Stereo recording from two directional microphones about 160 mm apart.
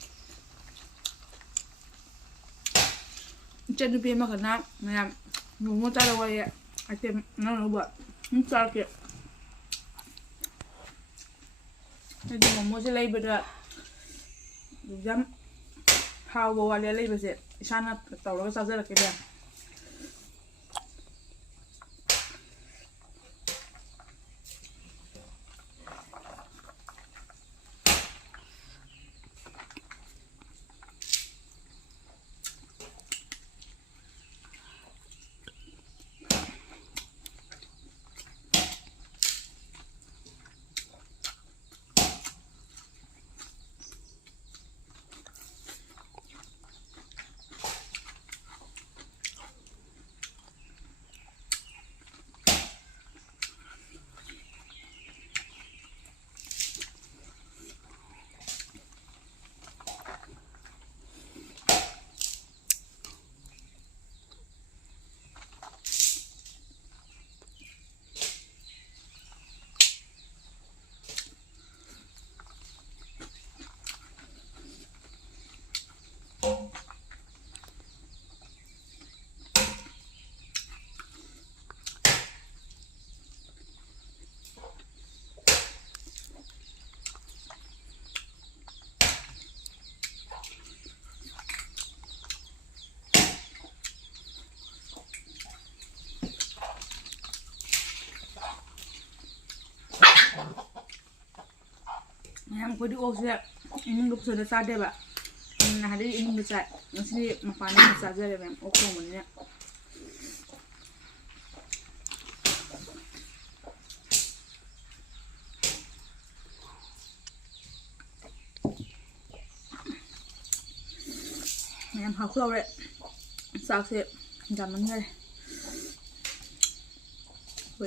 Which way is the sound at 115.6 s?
55° left (ahead or behind).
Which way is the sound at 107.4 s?
20° left (ahead or behind).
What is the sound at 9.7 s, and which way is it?
Tick-tock, centre (ahead or behind).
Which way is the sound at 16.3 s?
10° left (ahead or behind).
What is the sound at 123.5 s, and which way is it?
Speech, 5° left (ahead or behind).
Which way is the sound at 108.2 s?
10° left (ahead or behind).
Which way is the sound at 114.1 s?
55° left (ahead or behind).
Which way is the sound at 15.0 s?
15° left (ahead or behind).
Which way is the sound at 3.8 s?
5° left (ahead or behind).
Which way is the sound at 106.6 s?
10° left (ahead or behind).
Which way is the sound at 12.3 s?
15° left (ahead or behind).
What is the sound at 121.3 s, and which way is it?
Roaring cats, 5° left (ahead or behind).